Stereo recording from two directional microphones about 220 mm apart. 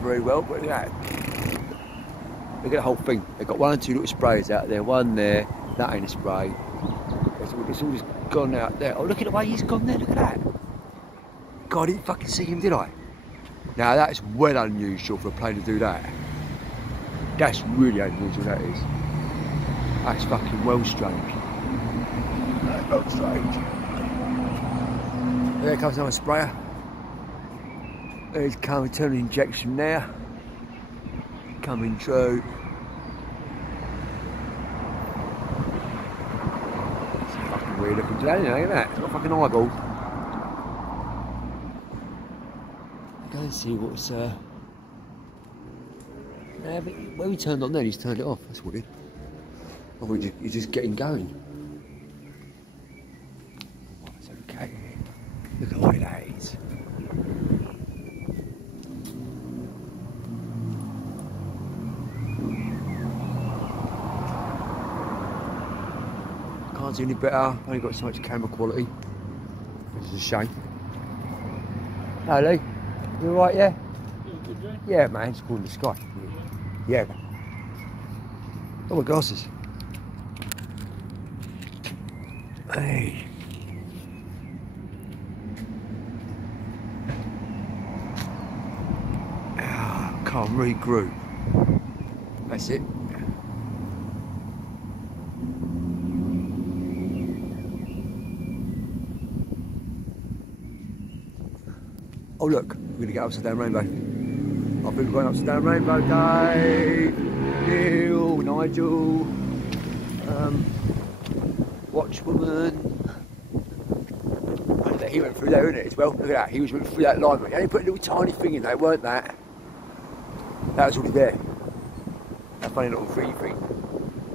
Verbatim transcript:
very well, but look at that. Look at the whole thing. They've got one or two little sprays out there, one there, that ain't a spray. It's all, it's all just gone out there. Oh, look at the way he's gone there, look at that. God, I didn't fucking see him, did I? Now that's well unusual for a plane to do that. That's really unusual, that is. That's fucking well strange. That's not strange. There comes another sprayer. There's come return injection now. Coming through. It's a fucking weird looking plane, look at that. It's got a fucking eyeball. Go and see what's uh no, but when we turned on then he's turned it off, that's weird. I thought you're just getting going. Oh, it's okay. Look at the way that is. Can't see any better, only got so much camera quality. Which is a shame. Hello Lee, you alright, yeah? Yeah man, it's cool in the sky. Yeah man. Oh my glasses. Hey. Ah, can't regroup. That's it. Oh look, we're going to get upside down rainbow. I think we're going upside down rainbow, Dave, Neil, Nigel, um, Watchwoman. And he went through there, isn't it, as well? Look at that, he was went through that line. He only put a little tiny thing in there, weren't that? That was already there. That funny little free thing.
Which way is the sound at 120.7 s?
10° left (ahead or behind).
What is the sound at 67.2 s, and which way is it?
Speech, centre (ahead or behind).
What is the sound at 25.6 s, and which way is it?
Speech, 15° left (ahead or behind).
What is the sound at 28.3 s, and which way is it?
Speech, 15° left (ahead or behind).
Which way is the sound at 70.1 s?
15° left (ahead or behind).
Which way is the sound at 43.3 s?
25° left (ahead or behind).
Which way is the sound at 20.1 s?
5° left (ahead or behind).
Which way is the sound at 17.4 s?
5° left (ahead or behind).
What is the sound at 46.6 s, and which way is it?
Speech, 25° left (ahead or behind).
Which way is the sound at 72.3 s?
5° left (ahead or behind).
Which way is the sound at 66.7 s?
Centre (ahead or behind).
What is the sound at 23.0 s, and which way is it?
Speech, 15° left (ahead or behind).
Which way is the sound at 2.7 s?
5° left (ahead or behind).